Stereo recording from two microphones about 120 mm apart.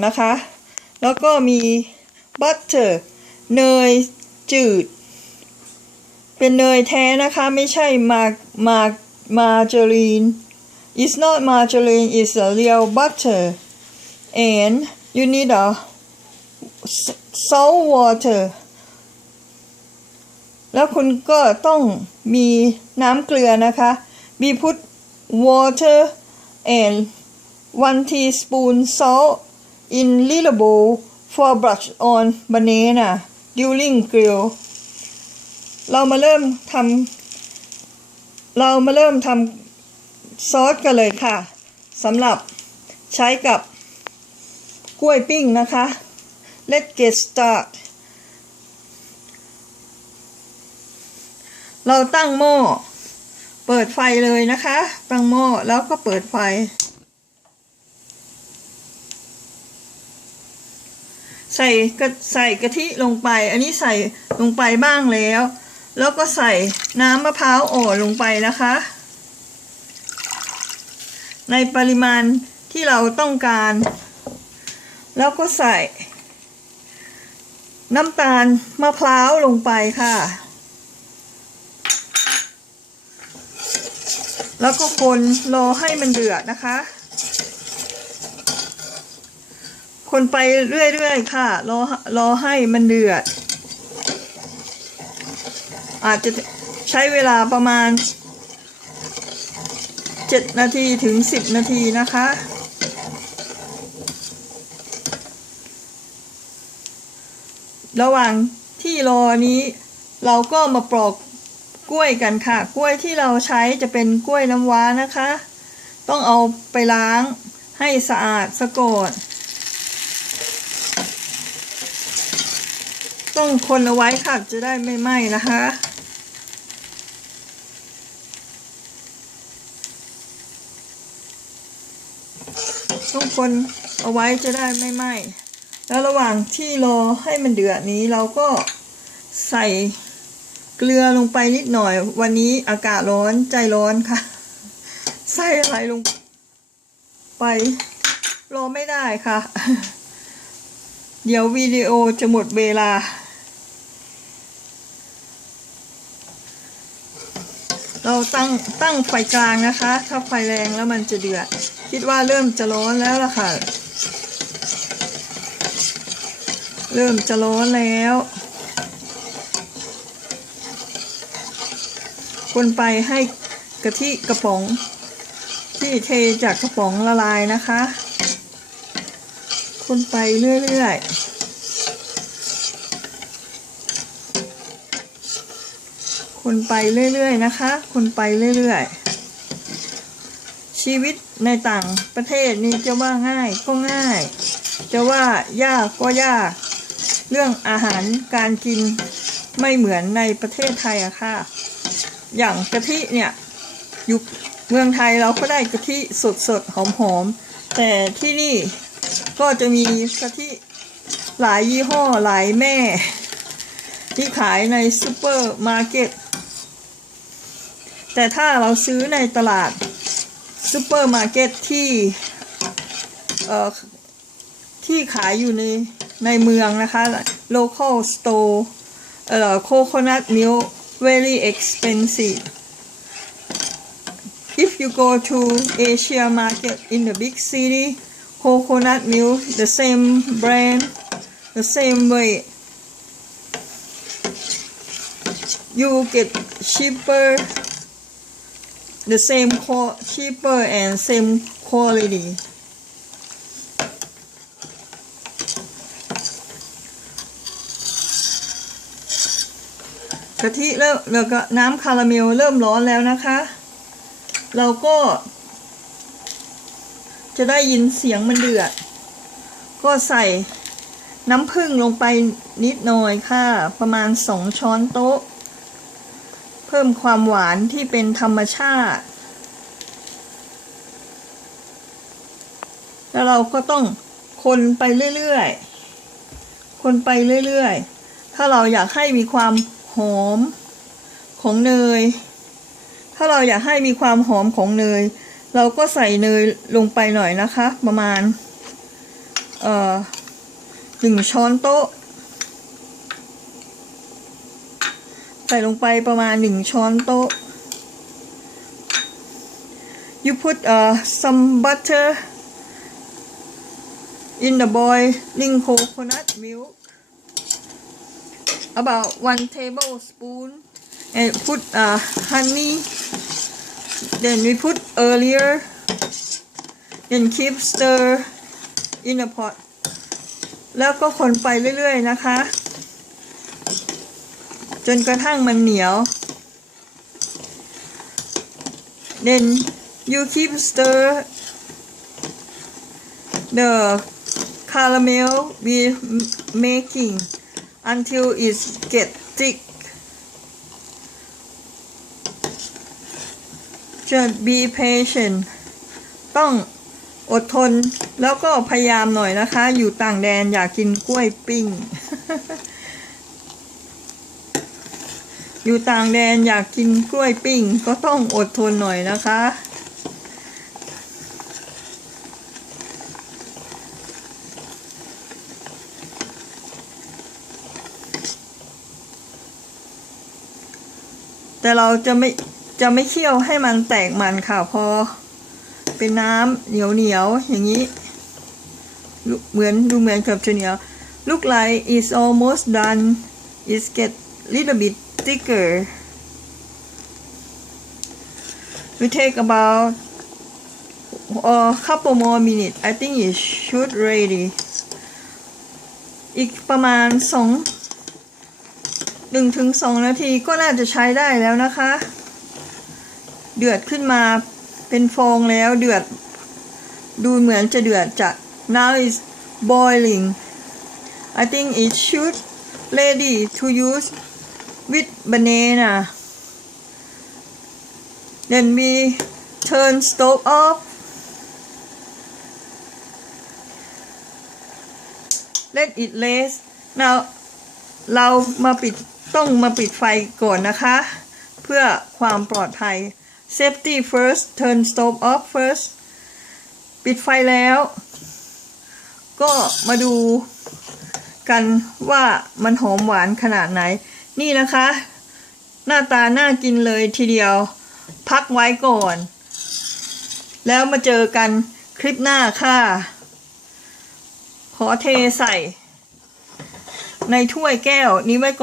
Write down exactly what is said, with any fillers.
นะคะแล้วก็มีบัตเตอร์เนยจืดเป็นเนยแท้นะคะไม่ใช่มามามาร์การีน it's not margarine it's a real butter and you need a salt water แล้วคุณก็ต้องมีน้ำเกลือนะคะ we put water and one teaspoon salt in little bowl for brush on banana during grill เรามาเริ่มทำเรามาเริ่มทำซอสกันเลยค่ะสำหรับใช้กับกล้วยปิ้งนะคะ let's get start เราตั้งหม้อเปิดไฟเลยนะคะตั้งหม้อแล้วก็เปิดไฟใส่กระใส่กะทิลงไปอันนี้ใส่ลงไปบ้างแล้วแล้วก็ใส่น้ำมะพร้าวอ่อนลงไปนะคะในปริมาณที่เราต้องการแล้วก็ใส่น้ำตาลมะพร้าวลงไปค่ะแล้วก็คนรอให้มันเดือดนะคะคนไปเรื่อยๆค่ะรอรอให้มันเดือดอาจจะใช้เวลาประมาณเจ็ดนาทีถึงสิบนาทีนะคะระหว่างที่รอนี้เราก็มาปอกกล้วยกันค่ะกล้วยที่เราใช้จะเป็นกล้วยน้ำว้านะคะต้องเอาไปล้างให้สะอาดซะก่อนต้องคนเอาไว้ค่ะจะได้ไม่ไหม้นะคะต้องคนเอาไว้จะได้ไม่ไหม้แล้วระหว่างที่รอให้มันเดือดนี้เราก็ใส่เกลือลงไปนิดหน่อยวันนี้อากาศร้อนใจร้อนค่ะใส่อะไรลงไปรอไม่ได้ค่ะเดี๋ยววิดีโอจะหมดเวลาเราตั้งตั้งไฟกลางนะคะถ้าไฟแรงแล้วมันจะเดือดคิดว่าเริ่มจะร้อนแล้วล่ะค่ะเริ่มจะร้อนแล้วคนไปให้กะทิกระป๋องที่เทจากกระป๋องละลายนะคะคนไปเรื่อยๆคนไปเรื่อยๆนะคะคนไปเรื่อยๆชีวิตในต่างประเทศนี่จะว่าง่ายก็ง่ายจะว่ายากก็ยากเรื่องอาหารการกินไม่เหมือนในประเทศไทยอะค่ะอย่างกะทิเนี่ยอยู่เมืองไทยเราก็ได้กะทิสดๆหอมๆแต่ที่นี่ก็จะมีกะทิหลายยี่ห้อหลายแม่ที่ขายในซูเปอร์มาร์เก็ตแต่ถ้าเราซื้อในตลาดซูเปอร์มาร์เก็ตที่เอ่อที่ขายอยู่ในในเมืองนะคะ local store เอ่อ coconut milk very expensive if you go to Asia market in the big city coconut milk the same brand the same way you get cheaper the same cheaper and same quality.กะทิเริ่มแล้วก็น้ำคาราเมลเริ่มร้อนแล้วนะคะเราก็จะได้ยินเสียงมันเดือดก็ใส่น้ำผึ้งลงไปนิดหน่อยค่ะประมาณสองช้อนโต๊ะเพิ่มความหวานที่เป็นธรรมชาติแล้วเราก็ต้องคนไปเรื่อยๆคนไปเรื่อยๆถ้าเราอยากให้มีความหอมของเนยถ้าเราอยากให้มีความหอมของเนยเราก็ใส่เนยลงไปหน่อยนะคะประมาณเอ่อหนึ่งช้อนโต๊ะใส่ลงไปประมาณหนึ่งช้อนโต๊ะ you put uh, some butter in the boiling coconut milk about one tablespoon and put uh, honey then we put earlier then keep stir in a pot แล้วก็คนไปเรื่อยๆนะคะจนกระทั่งมันเหนียว then you keep stir the caramel we making until it get thick just be patient ต้องอดทนแล้วก็พยายามหน่อยนะคะอยู่ต่างแดนอยากกินกล้วยปิ้ง อยู่ต่างแดนอยากกินกล้วยปิ้งก็ต้องอดทนหน่อยนะคะแต่เราจะไม่จะไม่เคี่ยวให้มันแตกมันค่ะพอเป็นน้ำเหนียวเหนียวอย่างนี้เหมือนดูเหมือนกับจะเหนียว look like it's almost done it get little bit thicker we take about a couple more minutes I think it should ready อีกประมาณสองหนึ่งถึงสองนาทีก็น่าจะใช้ได้แล้วนะคะเดือดขึ้นมาเป็นฟองแล้วเดือดดูเหมือนจะเดือดจัด now is boiling I think it should ready to use with banana then we turn stove off let it rest now เรามาปิดต้องมาปิดไฟก่อนนะคะเพื่อความปลอดภัย safety first turn stove off first ปิดไฟแล้วก็มาดูกันว่ามันหอมหวานขนาดไหนนี่นะคะหน้าตาน่ากินเลยทีเดียวพักไว้ก่อนแล้วมาเจอกันคลิปหน้าค่ะขอเทใส่ในถ้วยแก้วนี้ไว้ก่อน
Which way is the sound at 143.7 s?
10° right (ahead or behind).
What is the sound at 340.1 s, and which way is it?
Speech, 25° right (ahead or behind).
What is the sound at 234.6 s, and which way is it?
Speech, 15° right (ahead or behind).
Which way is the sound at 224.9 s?
30° right (ahead or behind).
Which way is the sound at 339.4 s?
10° right (ahead or behind).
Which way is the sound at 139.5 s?
10° right (ahead or behind).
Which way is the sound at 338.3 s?
Centre (ahead or behind).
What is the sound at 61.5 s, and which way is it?
Speech, centre (ahead or behind).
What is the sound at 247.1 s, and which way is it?
Speech, 15° right (ahead or behind).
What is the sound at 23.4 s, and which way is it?
Speech, centre (ahead or behind).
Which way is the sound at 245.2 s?
5° right (ahead or behind).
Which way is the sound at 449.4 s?
20° right (ahead or behind).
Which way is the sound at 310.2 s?
30° right (ahead or behind).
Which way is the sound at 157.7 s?
10° right (ahead or behind).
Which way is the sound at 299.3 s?
25° right (ahead or behind).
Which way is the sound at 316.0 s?
20° right (ahead or behind).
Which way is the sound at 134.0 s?
15° right (ahead or behind).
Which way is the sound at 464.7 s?
10° right (ahead or behind).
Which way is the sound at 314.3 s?
15° right (ahead or behind).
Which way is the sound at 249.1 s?
30° right (ahead or behind).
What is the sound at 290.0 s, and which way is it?
Speech, 35° right (ahead or behind).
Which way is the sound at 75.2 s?
30° right (ahead or behind).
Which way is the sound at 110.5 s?
5° right (ahead or behind).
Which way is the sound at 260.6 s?
25° right (ahead or behind).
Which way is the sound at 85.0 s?
20° right (ahead or behind).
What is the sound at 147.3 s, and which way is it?
Stir, 30° right (ahead or behind).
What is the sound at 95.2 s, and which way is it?
Stir, 10° right (ahead or behind).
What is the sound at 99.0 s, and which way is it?
Stir, 10° right (ahead or behind).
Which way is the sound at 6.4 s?
5° right (ahead or behind).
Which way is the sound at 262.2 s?
30° right (ahead or behind).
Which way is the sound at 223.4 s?
25° right (ahead or behind).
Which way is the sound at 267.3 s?
30° right (ahead or behind).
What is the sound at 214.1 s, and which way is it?
Speech, 25° right (ahead or behind).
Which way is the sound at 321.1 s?
20° right (ahead or behind).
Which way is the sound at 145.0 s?
10° right (ahead or behind).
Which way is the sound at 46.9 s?
5° left (ahead or behind).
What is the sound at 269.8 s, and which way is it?
Speech, 25° right (ahead or behind).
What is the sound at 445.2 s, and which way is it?
Speech, 10° right (ahead or behind).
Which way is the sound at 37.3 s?
90° left.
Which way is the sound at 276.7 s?
30° right (ahead or behind).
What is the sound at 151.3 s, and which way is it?
Speech, 5° right (ahead or behind).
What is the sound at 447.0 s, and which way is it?
Speech, 15° right (ahead or behind).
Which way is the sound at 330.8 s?
25° right (ahead or behind).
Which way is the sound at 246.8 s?
30° right (ahead or behind).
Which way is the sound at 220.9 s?
30° right (ahead or behind).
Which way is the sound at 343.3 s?
20° right (ahead or behind).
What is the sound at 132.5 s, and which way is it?
Stir, 20° right (ahead or behind).